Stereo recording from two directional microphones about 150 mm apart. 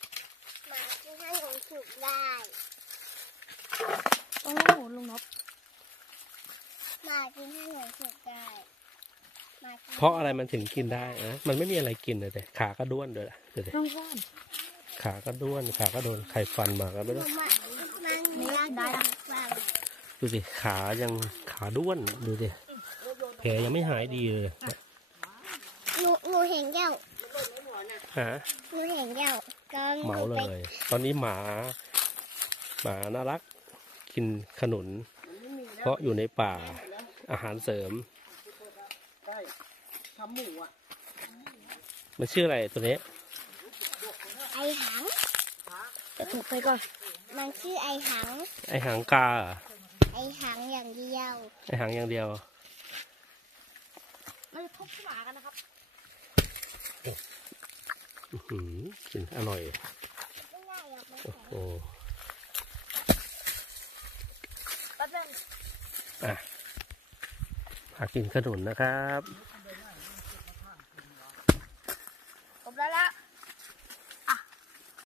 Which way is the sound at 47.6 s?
45° right (ahead or behind).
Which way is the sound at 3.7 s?
Centre (ahead or behind).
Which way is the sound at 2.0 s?
35° right (ahead or behind).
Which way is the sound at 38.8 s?
50° left (ahead or behind).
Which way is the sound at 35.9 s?
Centre (ahead or behind).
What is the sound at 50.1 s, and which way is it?
A child's voice, 60° right (ahead or behind).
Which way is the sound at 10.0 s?
Centre (ahead or behind).